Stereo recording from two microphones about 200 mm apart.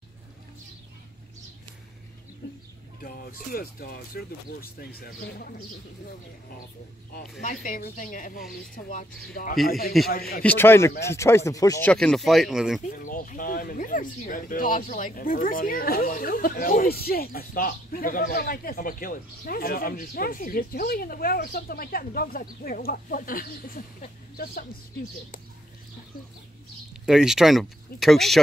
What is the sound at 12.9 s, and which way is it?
Speech, 45° left (ahead or behind).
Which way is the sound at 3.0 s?
45° left (ahead or behind).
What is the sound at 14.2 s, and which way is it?
Speech, 45° left (ahead or behind).